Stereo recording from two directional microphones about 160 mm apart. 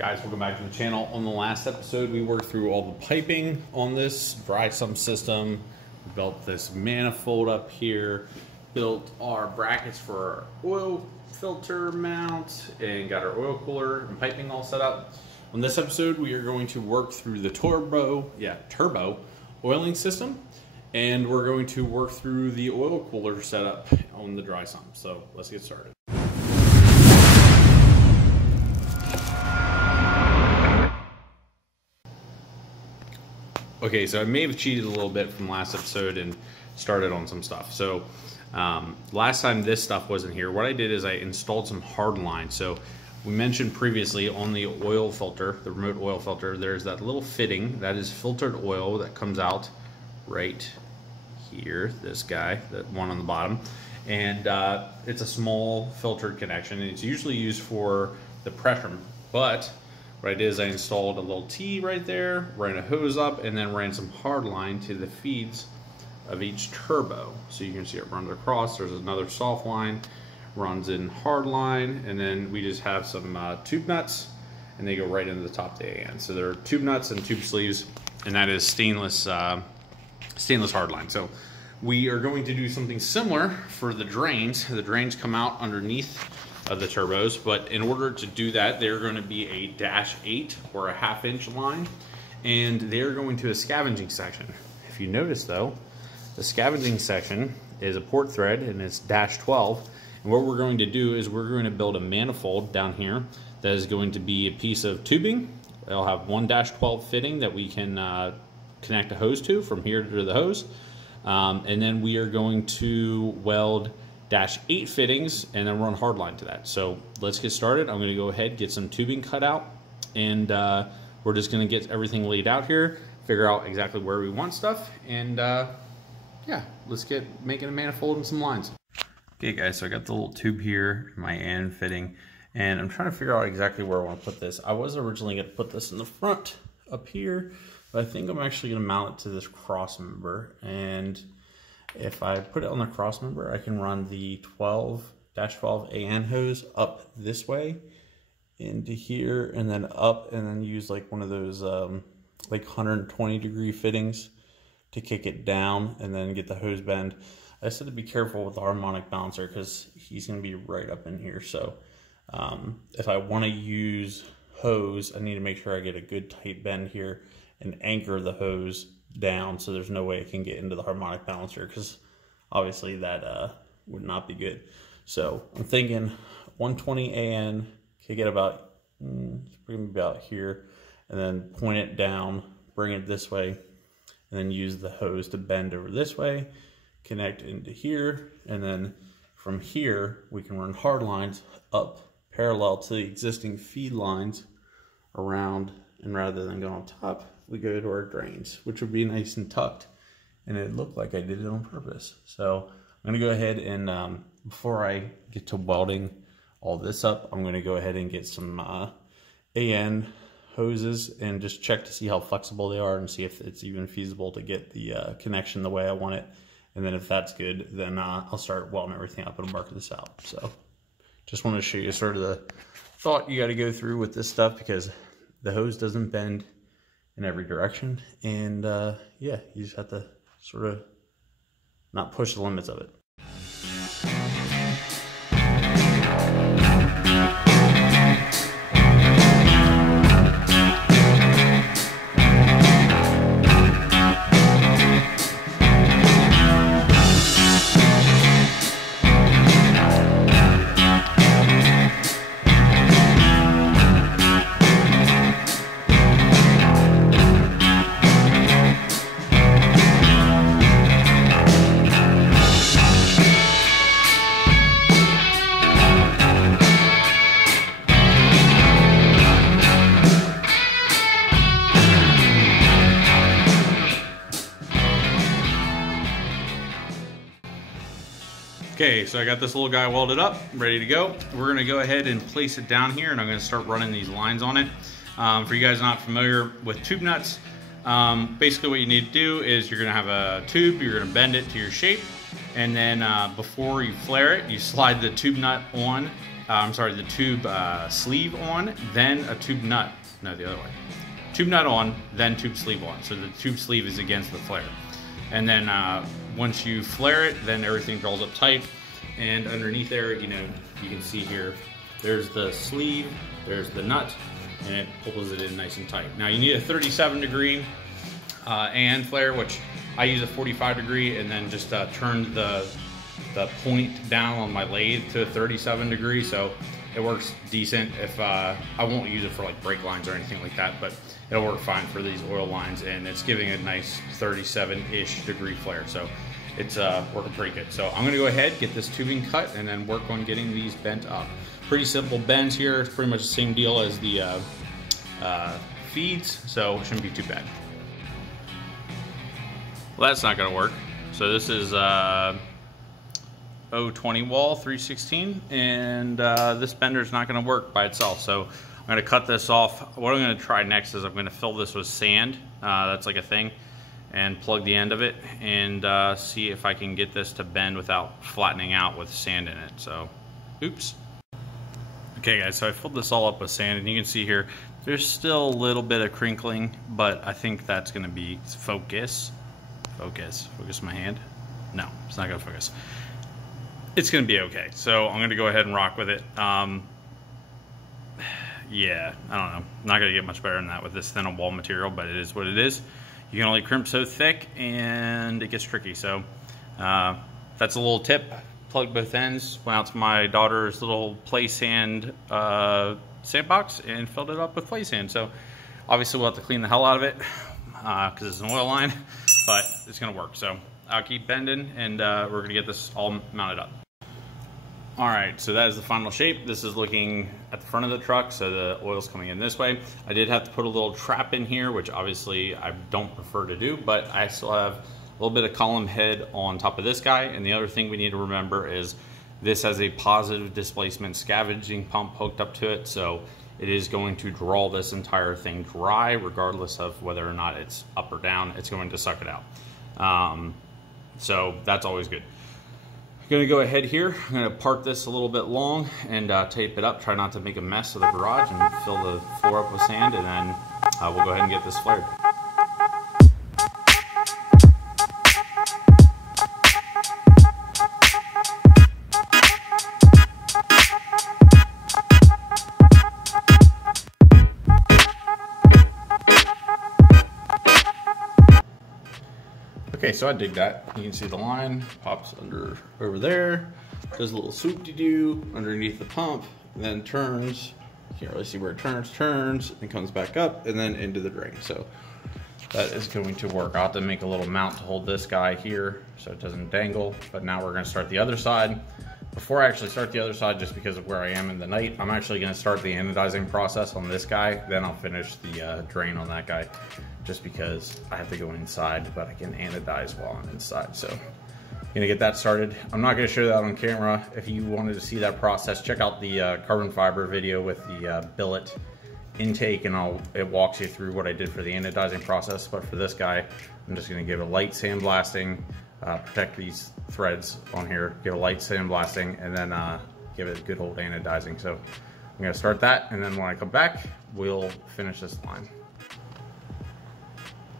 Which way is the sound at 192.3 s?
35° right (ahead or behind).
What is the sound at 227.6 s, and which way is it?
Speech, 25° right (ahead or behind).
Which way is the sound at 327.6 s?
20° right (ahead or behind).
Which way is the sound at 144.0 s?
30° right (ahead or behind).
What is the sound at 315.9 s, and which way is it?
Speech, 30° right (ahead or behind).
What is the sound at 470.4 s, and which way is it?
Speech, 5° right (ahead or behind).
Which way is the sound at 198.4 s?
30° right (ahead or behind).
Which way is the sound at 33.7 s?
Centre (ahead or behind).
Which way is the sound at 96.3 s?
20° right (ahead or behind).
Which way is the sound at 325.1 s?
15° right (ahead or behind).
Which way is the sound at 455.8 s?
Centre (ahead or behind).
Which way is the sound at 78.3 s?
Centre (ahead or behind).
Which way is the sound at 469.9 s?
10° right (ahead or behind).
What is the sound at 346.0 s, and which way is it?
Speech, 5° right (ahead or behind).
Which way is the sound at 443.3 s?
15° right (ahead or behind).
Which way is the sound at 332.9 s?
15° right (ahead or behind).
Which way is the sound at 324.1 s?
5° right (ahead or behind).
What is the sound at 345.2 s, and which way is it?
Speech, 30° right (ahead or behind).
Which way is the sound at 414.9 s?
15° right (ahead or behind).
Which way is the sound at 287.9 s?
15° right (ahead or behind).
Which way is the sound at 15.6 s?
50° right (ahead or behind).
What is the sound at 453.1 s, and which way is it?
Music, centre (ahead or behind).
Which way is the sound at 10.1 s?
20° right (ahead or behind).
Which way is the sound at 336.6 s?
10° right (ahead or behind).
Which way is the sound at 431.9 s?
20° right (ahead or behind).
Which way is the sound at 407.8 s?
10° right (ahead or behind).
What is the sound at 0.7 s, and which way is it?
Speech, 10° left (ahead or behind).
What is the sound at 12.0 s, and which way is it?
Speech, 10° right (ahead or behind).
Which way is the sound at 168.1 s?
45° right (ahead or behind).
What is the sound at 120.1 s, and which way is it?
Speech, 35° right (ahead or behind).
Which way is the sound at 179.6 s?
35° right (ahead or behind).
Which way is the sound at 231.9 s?
20° right (ahead or behind).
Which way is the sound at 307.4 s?
20° right (ahead or behind).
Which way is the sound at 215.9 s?
35° right (ahead or behind).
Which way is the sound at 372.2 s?
10° right (ahead or behind).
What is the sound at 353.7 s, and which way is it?
Speech, 15° right (ahead or behind).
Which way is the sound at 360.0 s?
15° right (ahead or behind).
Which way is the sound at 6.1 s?
75° right (ahead or behind).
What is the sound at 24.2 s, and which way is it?
Speech, 60° right (ahead or behind).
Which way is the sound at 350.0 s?
Centre (ahead or behind).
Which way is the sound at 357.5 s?
25° right (ahead or behind).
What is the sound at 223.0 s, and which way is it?
Speech, 10° right (ahead or behind).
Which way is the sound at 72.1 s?
Centre (ahead or behind).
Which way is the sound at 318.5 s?
Centre (ahead or behind).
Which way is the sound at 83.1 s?
5° right (ahead or behind).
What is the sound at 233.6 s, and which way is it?
Music, centre (ahead or behind).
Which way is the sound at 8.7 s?
35° right (ahead or behind).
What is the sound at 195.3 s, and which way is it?
Speech, 20° right (ahead or behind).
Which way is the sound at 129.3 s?
5° right (ahead or behind).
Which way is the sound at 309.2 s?
20° right (ahead or behind).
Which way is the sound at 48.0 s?
5° left (ahead or behind).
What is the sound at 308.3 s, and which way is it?
Speech, 30° right (ahead or behind).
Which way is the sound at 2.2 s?
75° right (ahead or behind).